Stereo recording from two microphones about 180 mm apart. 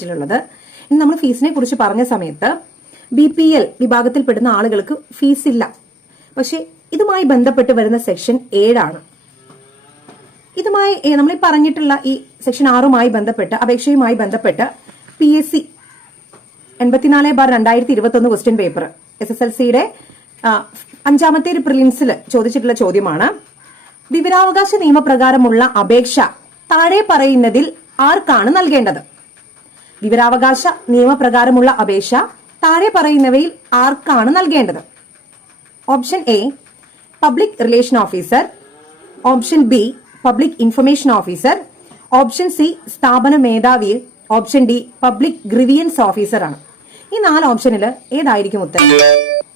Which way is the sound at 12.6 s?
50° left (ahead or behind).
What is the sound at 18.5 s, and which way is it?
Speech, 55° left (ahead or behind).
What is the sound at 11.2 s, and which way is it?
A woman's voice, 50° left (ahead or behind).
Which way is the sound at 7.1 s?
55° left (ahead or behind).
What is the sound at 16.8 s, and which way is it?
A woman's voice, 50° left (ahead or behind).